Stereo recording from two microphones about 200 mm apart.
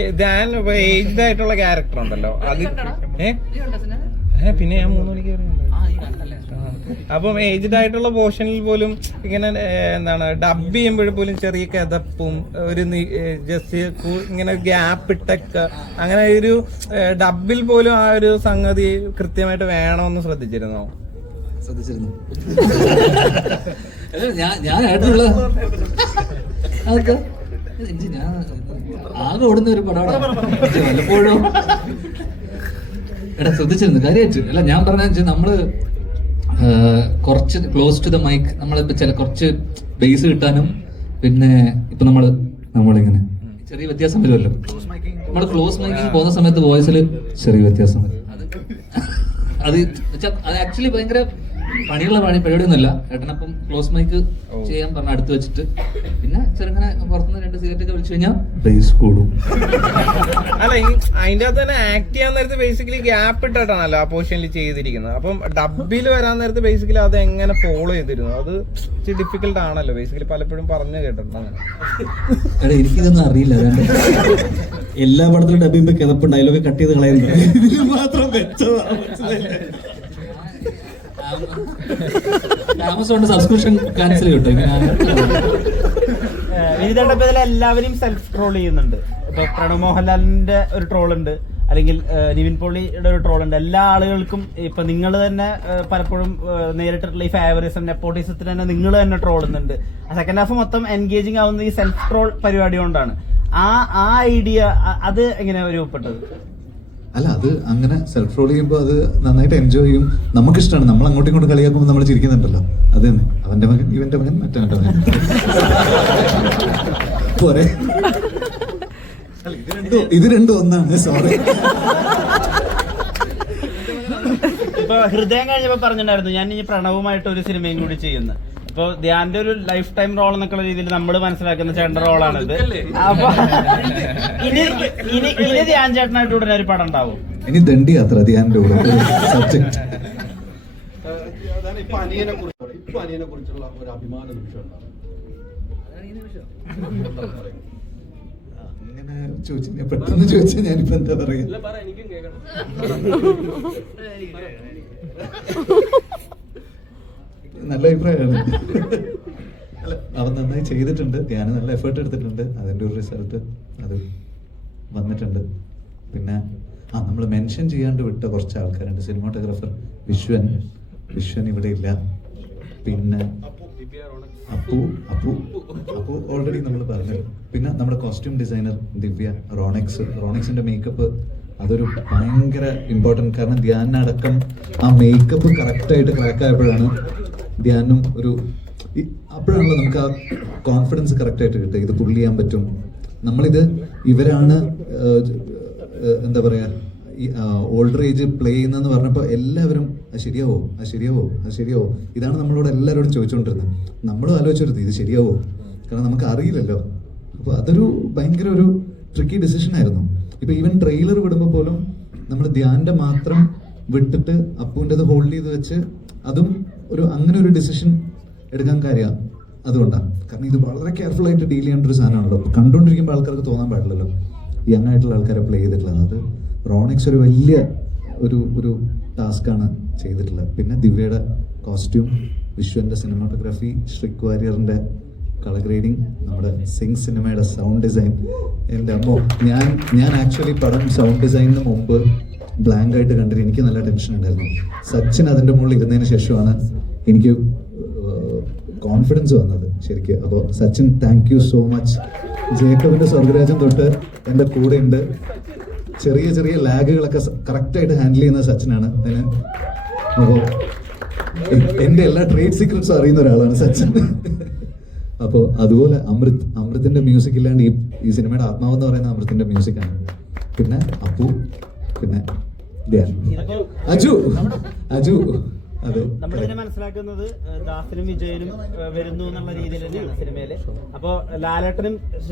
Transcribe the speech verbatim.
ഞാൻ ഏജ്ഡ് ആയിട്ടുള്ള ക്യാരക്ടർ ഉണ്ടല്ലോ അത് ഏഹ് പിന്നെ ഞാൻ മൂന്ന് മണിക്ക് അപ്പം ഏജ്ഡ് ആയിട്ടുള്ള പോർഷനിൽ പോലും ഇങ്ങനെ എന്താണ് ഡബ് ചെയ്യുമ്പോഴും പോലും ചെറിയ കിതപ്പും ഒരു ജസ്റ്റ് ഇങ്ങനെ ഗ്യാപ്പ് ഇട്ടൊക്കെ അങ്ങനെ ഒരു ഡബിൽ പോലും ആ ഒരു സംഗതി കൃത്യമായിട്ട് വേണമെന്ന് ശ്രദ്ധിച്ചിരുന്നോ? ശ്രദ്ധിച്ചിരുന്നു. ഞാൻ അതൊക്കെ ഞാൻ ആകെ ഓടുന്ന ഒരു പടമാണ് വല്ലപ്പോഴും എടാ ശ്രദ്ധിച്ചിരുന്നു കാര്യമായിട്ട്. അല്ല ഞാൻ പറഞ്ഞ നമ്മള് കുറച്ച് ക്ലോസ് ടു ദ മൈക്ക് നമ്മളിപ്പോ ചില കുറച്ച് ബേസ് കിട്ടാനും പിന്നെ ഇപ്പൊ നമ്മള് നമ്മളിങ്ങനെ ചെറിയ വ്യത്യാസം വരുമല്ലോ. നമ്മള് ക്ലോസ് മൈക്കിങ് പോകുന്ന സമയത്ത് വോയിസിൽ ചെറിയ വ്യത്യാസം വരും. അത് അത് ആക്ച്വലി ഭയങ്കര പണിയുള്ള പണി പരിപാടിയൊന്നുമല്ല. ഏട്ടനപ്പം ക്ലോസ് മൈക്ക് ചെയ്യാൻ പറഞ്ഞ അടുത്ത് വെച്ചിട്ട് പിന്നെ ചെറുങ്ങനെ പുറത്തുനിന്ന് രണ്ട് സിഗരറ്റ് ഒക്കെ വിളിച്ചു കഴിഞ്ഞാൽ ബേസ് കൂടും. അല്ല അതിന്റെ അകത്ത് തന്നെ ആക്ട് ചെയ്യാൻ നേരത്ത് ബേസിക്കലി ഗ്യാപ്പ് ഇട്ടിട്ടാണല്ലോ ആ പോർഷനിൽ ചെയ്തിരിക്കുന്നത്. അപ്പം ഡബിൽ വരാൻ നേരത്ത് ബേസിക്കലി അത് എങ്ങനെ ഫോളോ ചെയ്തിരുന്നു? അത് ഇച്ചിരി ഡിഫിക്കൽട്ട് ആണല്ലോ ബേസിക്കലി പലപ്പോഴും പറഞ്ഞു കേട്ടിട്ടുണ്ട്. അങ്ങനെ എനിക്കിതൊന്നും അറിയില്ല. എല്ലാ പടത്തിലും ഡബിയുമ്പോ കിതപ്പ് ഡയലോഗ് കട്ട് ചെയ്ത് കളയുന്നു മാത്രം ആമസോണിന്റെ സബ്സ്ക്രിപ്ഷൻ ക്യാൻസൽ കിട്ടും. എല്ലാവരും സെൽഫ് ട്രോൾ ചെയ്യുന്നുണ്ട്. ഇപ്പൊ പ്രണവ് മോഹൻലാലിന്റെ ഒരു ട്രോൾ ഉണ്ട്, അല്ലെങ്കിൽ നിവിൻ പോളിയുടെ ഒരു ട്രോൾ ഉണ്ട്. എല്ലാ ആളുകൾക്കും ഇപ്പൊ നിങ്ങൾ തന്നെ പലപ്പോഴും നേരിട്ടുള്ള ഈ ഫേവറിസം നെപ്പോട്ടിസത്തിന് തന്നെ നിങ്ങൾ തന്നെ ട്രോളുന്നുണ്ട്. സെക്കൻഡ് ഹാഫ് മൊത്തം എൻഗേജിങ് ആവുന്നത് ഈ സെൽഫ് ട്രോൾ പരിപാടി കൊണ്ടാണ്. ആ ആ ഐഡിയ അത് എങ്ങനെയാ രൂപപ്പെട്ടത്? അല്ല അത് അങ്ങനെ സെൽഫ് റോൾ ചെയ്യുമ്പോൾ അത് നന്നായിട്ട് എൻജോയ് ചെയ്യും. നമുക്കിഷ്ടമാണ്. നമ്മൾ അങ്ങോട്ടും ഇങ്ങോട്ടും കളിയാക്കുമ്പോൾ നമ്മൾ ചിരിക്കുന്നുണ്ടല്ലോ. അത് തന്നെ അവന്റെ മകൻ ഇവന്റെ മകൻ മറ്റവന്റെ മകൻ പോരെ. ഇത് രണ്ടും ഇത് രണ്ടും ഒന്നാണ്. സോറി. ഇപ്പൊ ഹൃദയം കഴിഞ്ഞപ്പോ പറഞ്ഞിട്ടുണ്ടായിരുന്നു ഞാൻ ഇനി പ്രണവുമായിട്ട് ഒരു സിനിമയും കൂടി ചെയ്യുന്നു. ഇപ്പൊ ധ്യാന്റെ ഒരു ലൈഫ് ടൈം റോൾ എന്നൊക്കെയുള്ള രീതിയിൽ നമ്മൾ മനസ്സിലാക്കുന്ന ചേട്ടന്റെ റോളാണിത്. അപ്പൊ ഇനി ഇനി ഇനി ധ്യാൻ ചേട്ടനായിട്ട് ഉടനെ ഒരു പടം ഉണ്ടാവും. ഇനി ദണ്ഡി യാത്ര ധ്യാന്റെ കൂടെ സബ്ജക്ട്. ഇപ്പൊ അനിയനെ കുറിച്ചുള്ള ഇപ്പൊ അനിയനെ കുറിച്ചുള്ള ഒരു അഭിമാന നിമിഷം ഉണ്ടാവും. അങ്ങനെ ചോദിച്ചു പെട്ടെന്ന് ചോദിച്ചാൽ ഞാനിപ്പോ എന്താ പറയാ? എനിക്കും കേൾക്കണം. നല്ല അഭിപ്രായമാണ്. അല്ല അവൻ നന്നായി ചെയ്തിട്ടുണ്ട്. ഞാൻ നല്ല എഫേർട്ട് എടുത്തിട്ടുണ്ട്. അതിൻ്റെ ഒരു റിസൾട്ട് അത് വന്നിട്ടുണ്ട്. പിന്നെ ആ നമ്മൾ മെൻഷൻ ചെയ്യാണ്ട് വിട്ട കുറച്ച് ആൾക്കാരുണ്ട്. സിനിമാറ്റോഗ്രാഫർ വിശ്വൻ വിശ്വൻ ഇവിടെ ഇല്ല. പിന്നെ അപ്പു അപ്പു അപ്പു ഓൾറെഡി നമ്മൾ പറഞ്ഞു. പിന്നെ നമ്മുടെ കോസ്റ്റ്യൂം ഡിസൈനർ ദിവ്യ റോണെക്സ് റോണെക്സിന്റെ മേക്കപ്പ് അതൊരു ഭയങ്കര ഇമ്പോർട്ടൻറ്റ്. കാരണം ധ്യാനടക്കം ആ മേക്കപ്പ് കറക്റ്റായിട്ട് ക്രാക്ക് ആയപ്പോഴാണ് ധ്യാനും ഒരു അപ്പോഴാണല്ലോ നമുക്ക് ആ കോൺഫിഡൻസ് കറക്റ്റായിട്ട് കിട്ടുക. ഇത് പുള്ളി ചെയ്യാൻ പറ്റും. നമ്മളിത് ഇവരാണ് എന്താ പറയാ ഈ ഓൾഡർ ഏജ് പ്ലേ ചെയ്യുന്നതെന്ന് പറഞ്ഞപ്പോൾ എല്ലാവരും അത് ശരിയാവോ അത് ശരിയാവോ അത് ശരിയാവോ ഇതാണ് നമ്മളോട് എല്ലാവരോടും ചോദിച്ചുകൊണ്ടിരുന്നത്. നമ്മളും ആലോചിച്ചെടുത്ത് ഇത് ശരിയാവോ, കാരണം നമുക്ക് അറിയില്ലല്ലോ. അപ്പോൾ അതൊരു ഭയങ്കര ഒരു ട്രിക്കി ഡിസിഷൻ ആയിരുന്നു. ഇപ്പൊ ഈവൻ ട്രെയിലർ വിടുമ്പോൾ പോലും നമ്മൾ ധ്യാന്റെ മാത്രം വിട്ടിട്ട് അപ്പുവിൻ്റെത് ഹോൾഡ് ചെയ്ത് വെച്ച് അതും ഒരു അങ്ങനെ ഒരു ഡിസിഷൻ എടുക്കാൻ കാര്യമാണ്. അതുകൊണ്ടാണ്. കാരണം ഇത് വളരെ കെയർഫുൾ ആയിട്ട് ഡീൽ ചെയ്യേണ്ട ഒരു സാധനമാണല്ലോ. കണ്ടുകൊണ്ടിരിക്കുമ്പോൾ ആൾക്കാർക്ക് തോന്നാൻ പാടില്ലല്ലോ യങ് ആയിട്ടുള്ള ആൾക്കാരെ പ്ലേ ചെയ്തിട്ടുള്ളത്. അത് റോണിക്സ് ഒരു വലിയ ഒരു ഒരു ടാസ്ക്കാണ് ചെയ്തിട്ടുള്ളത്. പിന്നെ ദിവ്യയുടെ costume, വിശ്വന്റെ cinematography, Srik വാര്യറിന്റെ colour grading, നമ്മുടെ സിംഗ് സിനിമയുടെ സൗണ്ട് ഡിസൈൻ. എൻ്റെ അമ്മോ, ഞാൻ ഞാൻ ആക്ച്വലി പടം സൗണ്ട് ഡിസൈനിന് മുമ്പ് ബ്ലാങ്ക് ആയിട്ട് കണ്ടിട്ട് എനിക്ക് നല്ല ടെൻഷൻ ഉണ്ടായിരുന്നു. സച്ചിൻ അതിൻ്റെ മുകളിൽ ഇരുന്നതിന് ശേഷമാണ് എനിക്ക് കോൺഫിഡൻസ് വന്നത് ശരിക്കും. അപ്പോൾ Sachin thank you so much. ജേക്കബിന്റെ സ്വർഗരാജൻ തൊട്ട് എൻ്റെ കൂടെ ഉണ്ട്. ചെറിയ ചെറിയ ലാഗുകളൊക്കെ കറക്റ്റായിട്ട് ഹാൻഡിൽ ചെയ്യുന്നത് സച്ചിനാണ്. അതിന് അപ്പോൾ എൻ്റെ എല്ലാ ട്രേഡ് സീക്രറ്റ്സും അറിയുന്ന ഒരാളാണ് സച്ചിൻ. അപ്പോൾ അതുപോലെ അമൃത് അമൃതിന്റെ മ്യൂസിക് ഇല്ലാണ്ട് ഈ ഈ സിനിമയുടെ ആത്മാവെന്ന് പറയുന്ന അമൃതിന്റെ മ്യൂസിക്കാണ്. പിന്നെ അപ്പു, പിന്നെ അജു അജു അതെ നമ്മളിതിനെ മനസ്സിലാക്കുന്നത് ദാസനും വിജയനും വരുന്നു എന്നുള്ള രീതിയിൽ തന്നെയാണ് സിനിമയില്. അപ്പൊ ലാലേട്ടനും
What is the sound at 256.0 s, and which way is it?
A man's voice, 75° left (ahead or behind).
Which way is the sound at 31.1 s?
50° left (ahead or behind).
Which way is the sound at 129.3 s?
60° left (ahead or behind).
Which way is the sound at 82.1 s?
10° left (ahead or behind).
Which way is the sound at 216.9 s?
70° left (ahead or behind).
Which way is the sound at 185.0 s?
70° left (ahead or behind).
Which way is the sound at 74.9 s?
55° left (ahead or behind).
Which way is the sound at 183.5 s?
75° left (ahead or behind).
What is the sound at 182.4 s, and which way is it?
A man's voice, 50° left (ahead or behind).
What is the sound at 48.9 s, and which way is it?
Cough, 50° left (ahead or behind).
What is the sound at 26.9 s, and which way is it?
Speech, 50° left (ahead or behind).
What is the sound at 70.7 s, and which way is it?
A man's voice, 55° right (ahead or behind).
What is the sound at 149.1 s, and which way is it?
A man's voice, 50° left (ahead or behind).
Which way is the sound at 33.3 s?
50° left (ahead or behind).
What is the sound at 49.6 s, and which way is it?
A man's voice, 45° left (ahead or behind).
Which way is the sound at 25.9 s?
45° left (ahead or behind).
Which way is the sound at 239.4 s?
65° left (ahead or behind).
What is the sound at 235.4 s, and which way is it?
A man's voice, 65° left (ahead or behind).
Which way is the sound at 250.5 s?
45° left (ahead or behind).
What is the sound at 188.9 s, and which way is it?
A man's voice, 70° left (ahead or behind).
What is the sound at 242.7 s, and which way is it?
A man's voice, 65° left (ahead or behind).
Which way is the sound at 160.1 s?
50° left (ahead or behind).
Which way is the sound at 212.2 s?
70° left (ahead or behind).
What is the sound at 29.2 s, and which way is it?
Speech, 50° left (ahead or behind).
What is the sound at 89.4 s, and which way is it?
Speech, 50° left (ahead or behind).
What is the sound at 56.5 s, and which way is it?
A man's voice, 50° left (ahead or behind).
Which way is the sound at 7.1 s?
55° right (ahead or behind).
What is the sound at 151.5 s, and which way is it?
A man's voice, 15° right (ahead or behind).